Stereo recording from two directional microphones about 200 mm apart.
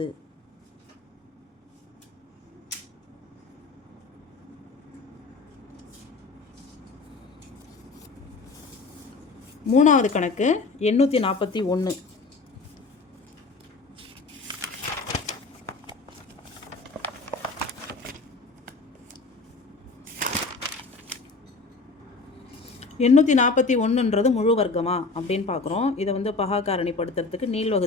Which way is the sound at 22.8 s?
35° left (ahead or behind).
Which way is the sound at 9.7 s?
40° left (ahead or behind).